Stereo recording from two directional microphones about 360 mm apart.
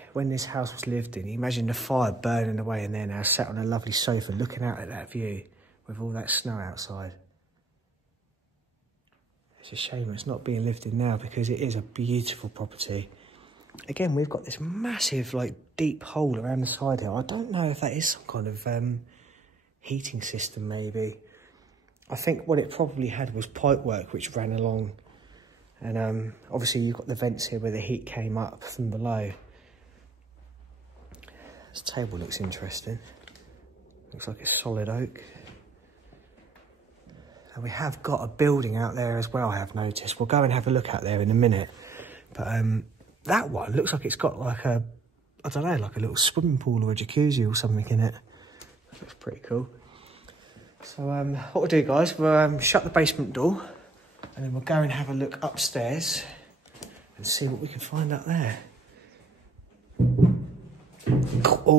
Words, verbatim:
When this house was lived in, imagine the fire burning away and then I sat on a lovely sofa looking out at that view with all that snow outside. It's a shame it's not being lived in now because it is a beautiful property. Again, we've got this massive, like, deep hole around the side here. I don't know if that is some kind of um, heating system, maybe. I think what it probably had was pipework which ran along. And um, obviously you've got the vents here where the heat came up from below. This table looks interesting. Looks like it's solid oak. And we have got a building out there as well, I have noticed. We'll go and have a look out there in a minute. But um, that one looks like it's got like a, I don't know, like a little swimming pool or a jacuzzi or something in it. That looks pretty cool. So um, what we'll do, guys, we'll um, shut the basement door and then we'll go and have a look upstairs and see what we can find out there. Oh.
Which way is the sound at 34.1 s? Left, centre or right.
Centre.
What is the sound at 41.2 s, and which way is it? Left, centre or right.
Speech, centre.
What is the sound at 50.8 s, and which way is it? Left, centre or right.
Speech, centre.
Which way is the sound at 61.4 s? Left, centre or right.
Right.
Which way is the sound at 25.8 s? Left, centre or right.
Centre.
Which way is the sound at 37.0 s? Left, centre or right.
Centre.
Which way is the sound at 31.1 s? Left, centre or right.
Centre.